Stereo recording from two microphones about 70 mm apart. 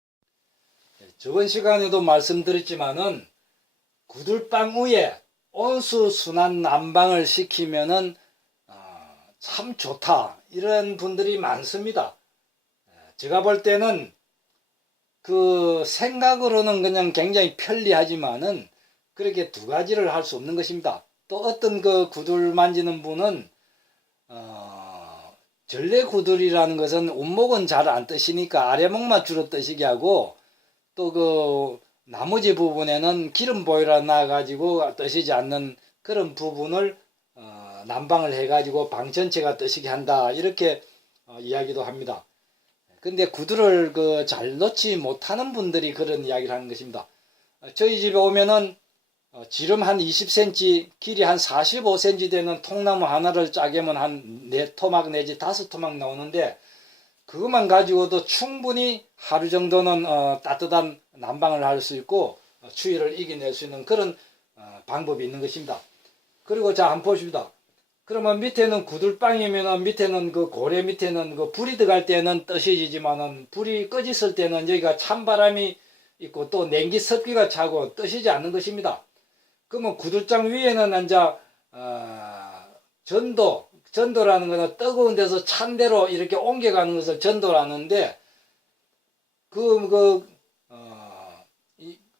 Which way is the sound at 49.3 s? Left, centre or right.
Right.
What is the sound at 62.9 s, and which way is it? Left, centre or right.
Speech, right.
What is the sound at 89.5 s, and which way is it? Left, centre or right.
Speech, right.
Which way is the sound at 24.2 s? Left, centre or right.
Right.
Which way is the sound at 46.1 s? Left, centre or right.
Right.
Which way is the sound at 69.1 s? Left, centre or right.
Right.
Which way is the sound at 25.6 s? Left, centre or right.
Right.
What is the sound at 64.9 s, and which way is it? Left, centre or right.
Speech, right.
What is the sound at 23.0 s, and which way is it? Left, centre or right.
Speech, right.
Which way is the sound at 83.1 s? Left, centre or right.
Right.